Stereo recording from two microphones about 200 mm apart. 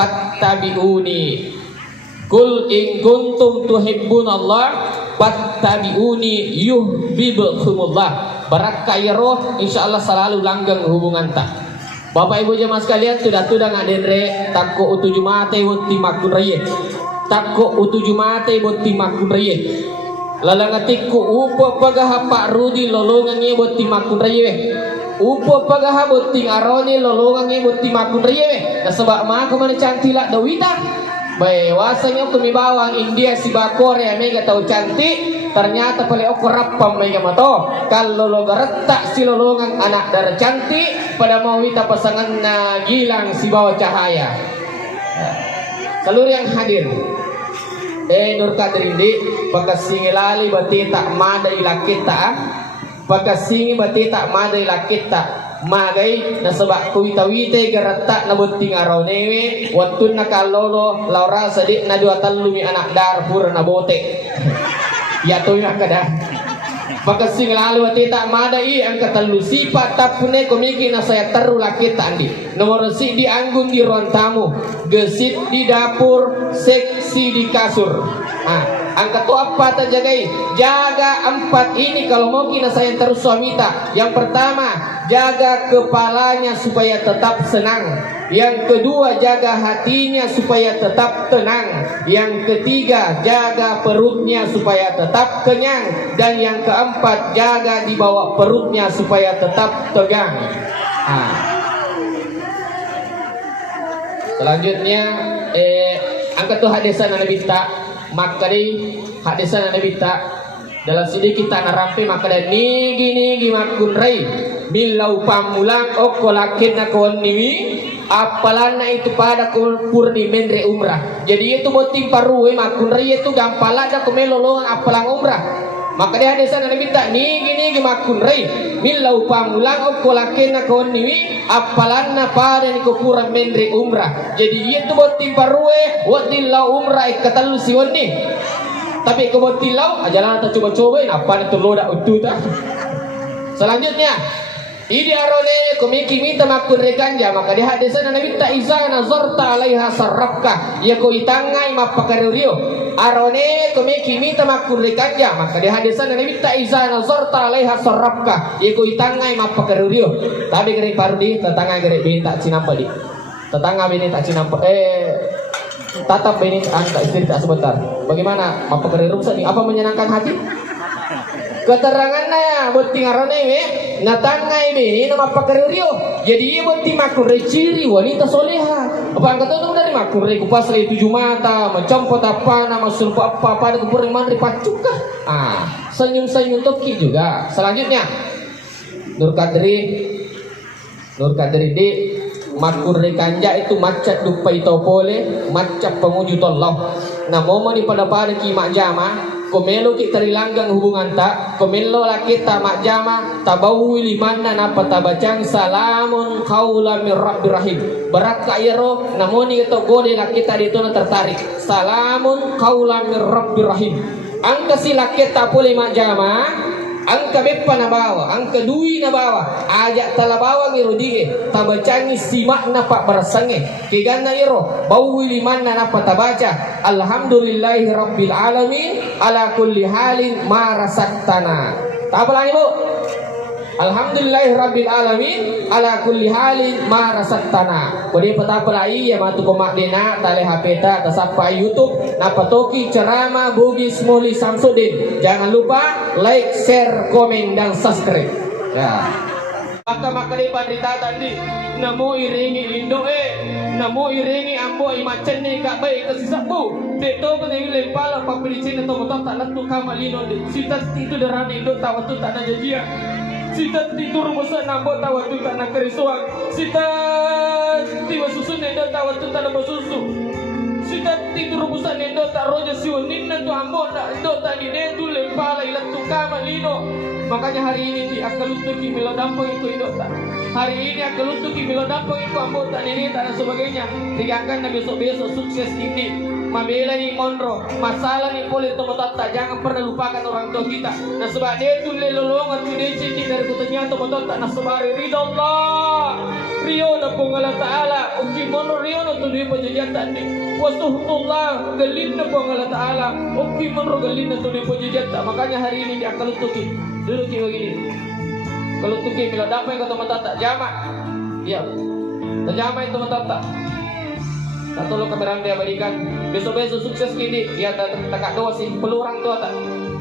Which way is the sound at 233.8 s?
20° right (ahead or behind).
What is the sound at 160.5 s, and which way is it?
A man's voice, 20° right (ahead or behind).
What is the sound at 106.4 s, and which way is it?
A man's voice, 20° right (ahead or behind).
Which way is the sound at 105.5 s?
20° right (ahead or behind).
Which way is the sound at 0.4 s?
25° right (ahead or behind).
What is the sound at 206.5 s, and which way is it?
A man's voice, 25° right (ahead or behind).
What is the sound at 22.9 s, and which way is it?
A man's voice, 25° right (ahead or behind).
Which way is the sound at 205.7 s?
25° right (ahead or behind).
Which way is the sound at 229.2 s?
20° right (ahead or behind).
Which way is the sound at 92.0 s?
15° right (ahead or behind).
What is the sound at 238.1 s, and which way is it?
Speech, 20° right (ahead or behind).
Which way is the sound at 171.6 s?
15° right (ahead or behind).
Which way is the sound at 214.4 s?
30° right (ahead or behind).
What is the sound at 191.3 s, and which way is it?
A man's voice, 20° right (ahead or behind).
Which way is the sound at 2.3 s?
30° right (ahead or behind).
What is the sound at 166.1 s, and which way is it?
A man's voice, 20° right (ahead or behind).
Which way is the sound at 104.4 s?
20° right (ahead or behind).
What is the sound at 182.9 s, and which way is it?
A man's voice, 20° right (ahead or behind).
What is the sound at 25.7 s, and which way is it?
A man's voice, 25° right (ahead or behind).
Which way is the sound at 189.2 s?
20° right (ahead or behind).